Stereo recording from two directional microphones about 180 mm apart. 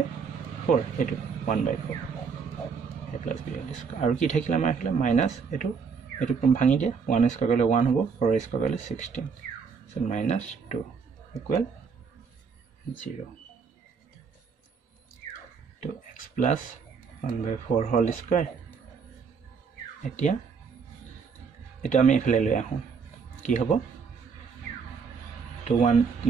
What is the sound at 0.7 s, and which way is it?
Speech, 45° left (ahead or behind).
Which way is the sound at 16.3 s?
50° left (ahead or behind).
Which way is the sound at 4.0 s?
40° left (ahead or behind).